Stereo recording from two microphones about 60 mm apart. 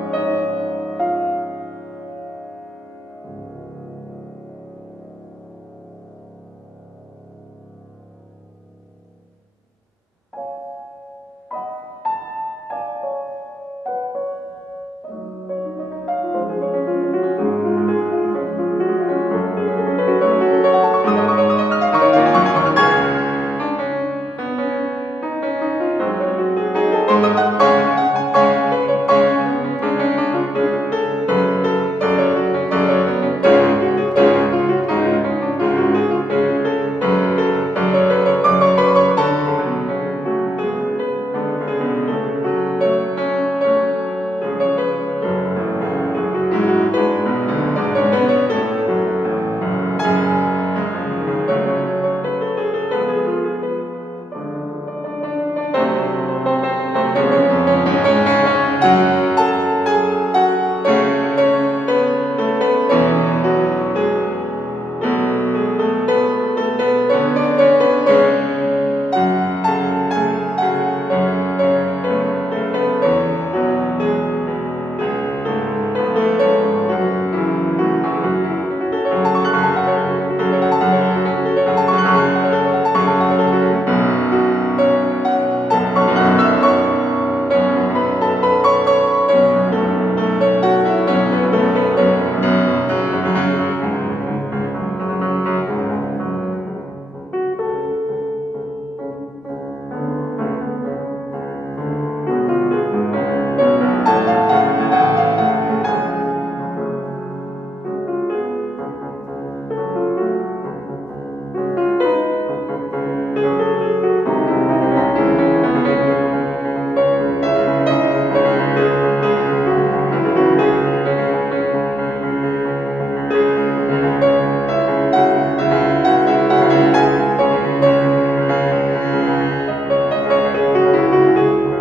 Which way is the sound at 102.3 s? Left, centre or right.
Left.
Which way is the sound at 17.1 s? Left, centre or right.
Left.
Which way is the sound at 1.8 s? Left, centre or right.
Centre.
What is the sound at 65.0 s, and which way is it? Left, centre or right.
Music, left.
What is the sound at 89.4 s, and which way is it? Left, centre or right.
Music, centre.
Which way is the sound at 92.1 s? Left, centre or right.
Left.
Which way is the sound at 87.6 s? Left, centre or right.
Centre.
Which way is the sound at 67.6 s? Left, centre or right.
Left.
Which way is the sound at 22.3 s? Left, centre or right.
Left.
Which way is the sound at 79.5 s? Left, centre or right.
Left.